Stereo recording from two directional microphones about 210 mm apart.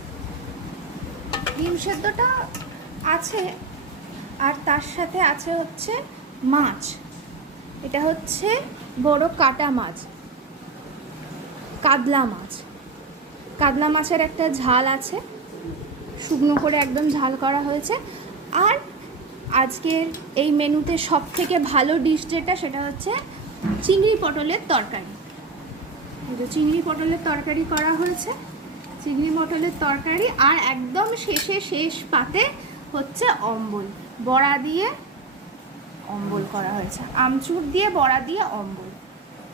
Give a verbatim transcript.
ডিম সেদ্ধটা আছে, আর তার সাথে আছে হচ্ছে মাছ। এটা হচ্ছে বড় কাটা মাছ, কাতলা মাছ। কাতলা মাছের একটা ঝাল আছে, শুকনো করে একদম ঝাল করা হয়েছে। আর আজকের এই মেনুতে সব থেকে ভালো ডিশ যেটা, সেটা হচ্ছে চিংড়ি পটলের তরকারি। চিংড়ি পটলের তরকারি করা হয়েছে, চিংড়ি পটলের তরকারি। আর একদম শেষে শেষ পাতে হচ্ছে অম্বল, বড়া দিয়ে অম্বল করা হয়েছে, আমচুর দিয়ে বড়া দিয়ে অম্বল।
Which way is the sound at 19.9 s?
25° right (ahead or behind).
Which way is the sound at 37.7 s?
25° right (ahead or behind).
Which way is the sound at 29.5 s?
20° right (ahead or behind).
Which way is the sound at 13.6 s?
25° right (ahead or behind).